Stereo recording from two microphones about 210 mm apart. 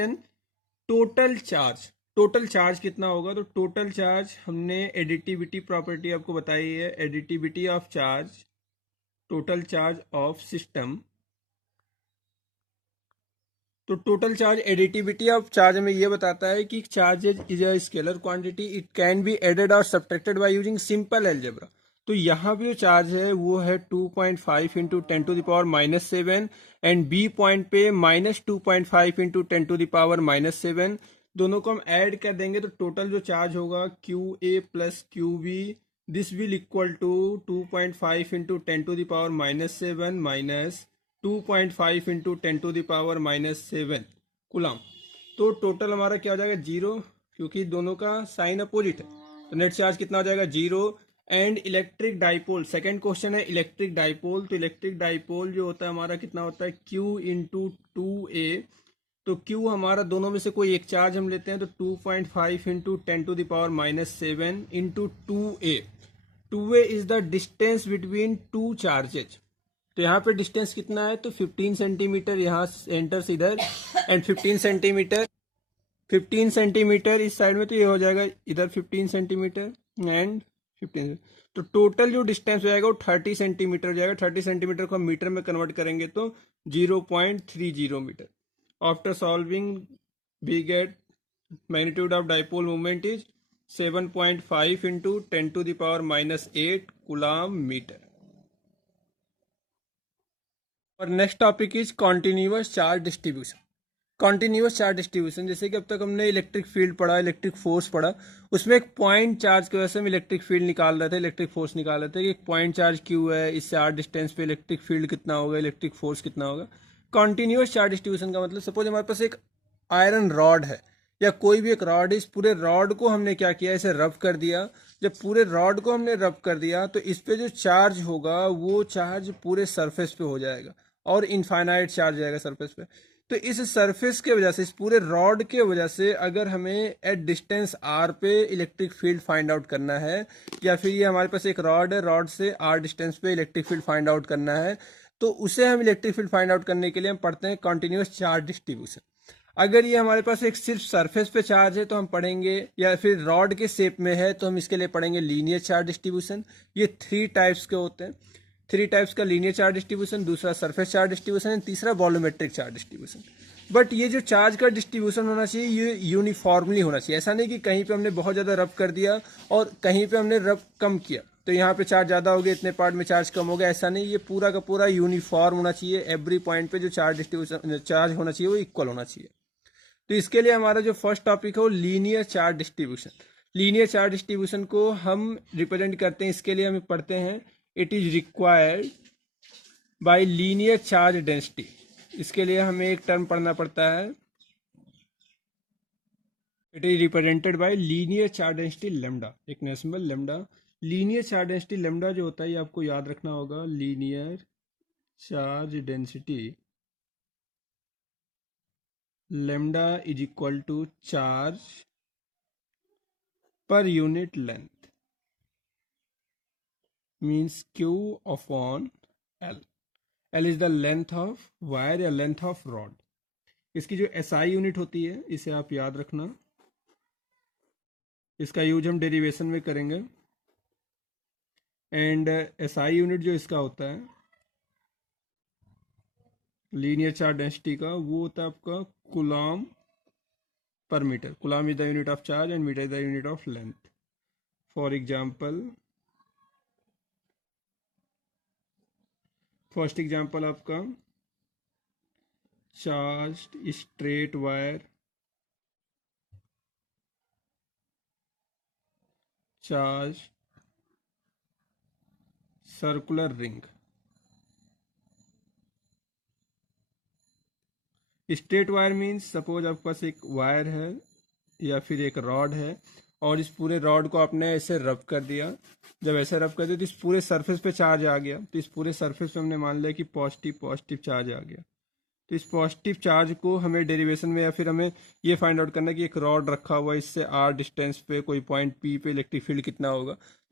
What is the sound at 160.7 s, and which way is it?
Speech, 15° left (ahead or behind).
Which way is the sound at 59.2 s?
35° left (ahead or behind).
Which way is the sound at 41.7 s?
35° left (ahead or behind).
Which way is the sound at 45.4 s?
25° left (ahead or behind).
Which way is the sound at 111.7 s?
30° left (ahead or behind).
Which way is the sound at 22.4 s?
35° left (ahead or behind).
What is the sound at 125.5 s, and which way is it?
Speech, 10° left (ahead or behind).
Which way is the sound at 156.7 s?
20° left (ahead or behind).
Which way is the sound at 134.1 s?
20° left (ahead or behind).